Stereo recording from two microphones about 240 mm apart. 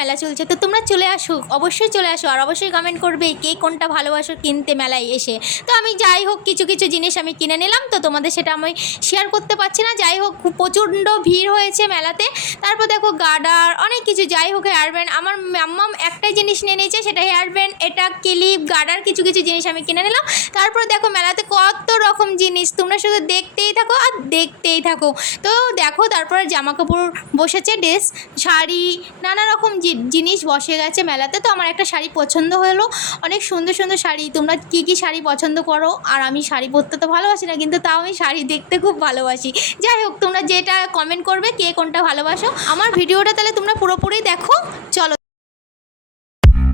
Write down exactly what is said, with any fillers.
মেলা চলছে, তো তোমরা চলে আসো, অবশ্যই চলে আসো, আর অবশ্যই কমেন্ট করবে কে কোনটা ভালোবাসো কিনতে মেলায় এসে। তো আমি যাই হোক কিছু কিছু জিনিস আমি কিনে নিলাম, তো তোমাদের সেটা আমি শেয়ার করতে পারছি না। যাই হোক খুব প্রচণ্ড ভিড় হয়েছে মেলাতে। তারপর দেখো গার্ডার অনেক কিছু, যাই হোক হেয়ার ব্যান্ড, আমার মাম্মাম একটাই জিনিস নিয়ে নিয়েছে, সেটা হেয়ার ব্যান্ড, এটা ক্লিপ, গার্ডার, কিছু কিছু জিনিস আমি কিনে নিলাম। তারপর দেখো মেলাতে কত রকম জিনিস, তোমরা শুধু দেখতেই থাকো আর দেখতেই থাকো। তো দেখো তারপরে জামা কাপড় বসেছে, ড্রেস, শাড়ি, নানা রকম জিনিস বসে গেছে মেলাতে। তো আমার একটা শাড়ি পছন্দ হলো, অনেক সুন্দর সুন্দর শাড়ি। তোমরা কী কী শাড়ি পছন্দ করো? আর আমি শাড়ি পরতে তো ভালোবাসি না, কিন্তু তাও আমি শাড়ি দেখতে খুব ভালোবাসি। যাই হোক তোমরা যেটা কমেন্ট করবে কে কোনটা ভালোবাসো। আমার ভিডিওটা তাহলে তোমরা পুরোপুরি দেখো, চলো।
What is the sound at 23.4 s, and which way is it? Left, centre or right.
A woman's voice, left.